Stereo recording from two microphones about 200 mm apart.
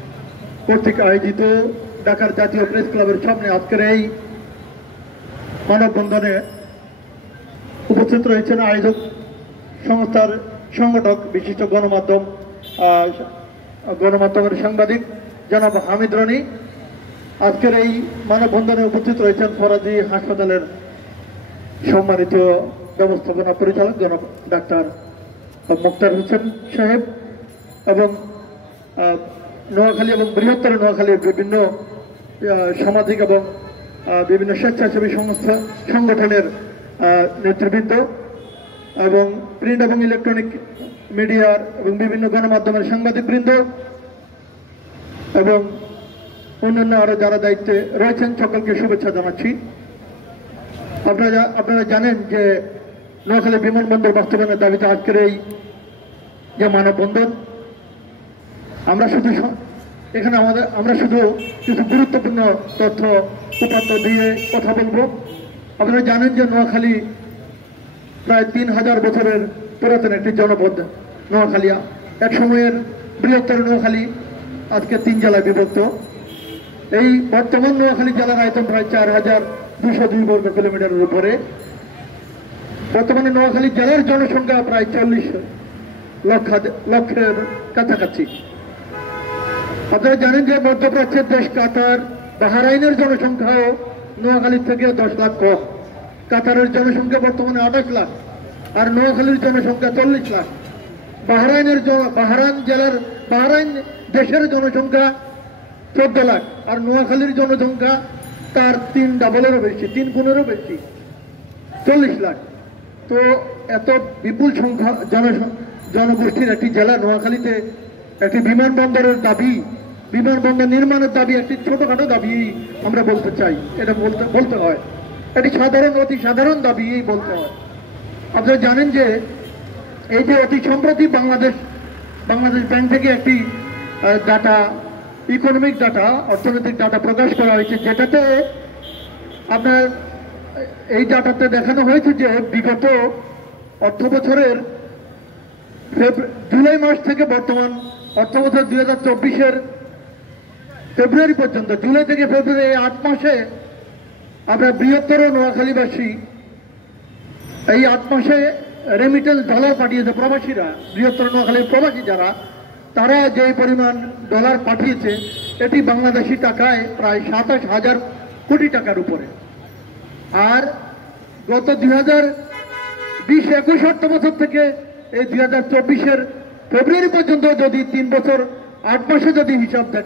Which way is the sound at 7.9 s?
50° right (ahead or behind).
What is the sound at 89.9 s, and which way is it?
A man's voice, 50° right (ahead or behind).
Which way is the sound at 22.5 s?
50° right (ahead or behind).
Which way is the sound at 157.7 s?
50° right (ahead or behind).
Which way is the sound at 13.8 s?
50° right (ahead or behind).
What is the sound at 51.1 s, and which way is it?
A man's voice, 50° right (ahead or behind).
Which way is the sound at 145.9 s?
50° right (ahead or behind).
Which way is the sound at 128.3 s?
50° right (ahead or behind).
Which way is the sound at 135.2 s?
50° right (ahead or behind).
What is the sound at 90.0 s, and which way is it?
A man's voice, 50° right (ahead or behind).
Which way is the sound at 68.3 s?
50° right (ahead or behind).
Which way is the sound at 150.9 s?
50° right (ahead or behind).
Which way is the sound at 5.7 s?
50° right (ahead or behind).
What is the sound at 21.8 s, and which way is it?
A man's voice, 50° right (ahead or behind).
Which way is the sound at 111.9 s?
50° right (ahead or behind).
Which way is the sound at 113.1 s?
50° right (ahead or behind).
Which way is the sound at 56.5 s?
50° right (ahead or behind).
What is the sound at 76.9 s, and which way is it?
A man's voice, 50° right (ahead or behind).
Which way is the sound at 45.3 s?
50° right (ahead or behind).